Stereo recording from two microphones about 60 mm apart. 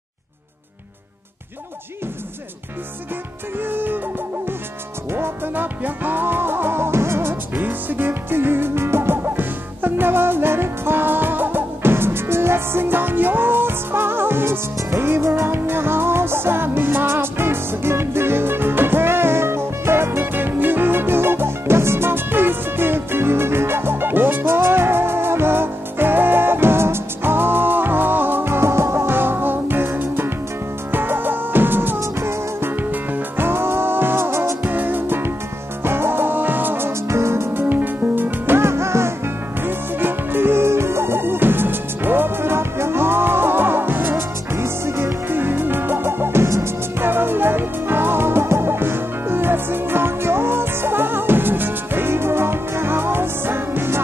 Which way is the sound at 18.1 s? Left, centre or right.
Right.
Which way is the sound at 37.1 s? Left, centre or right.
Right.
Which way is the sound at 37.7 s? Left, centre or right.
Right.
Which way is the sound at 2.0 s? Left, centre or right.
Right.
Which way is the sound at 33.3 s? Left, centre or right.
Right.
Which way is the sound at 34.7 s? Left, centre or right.
Right.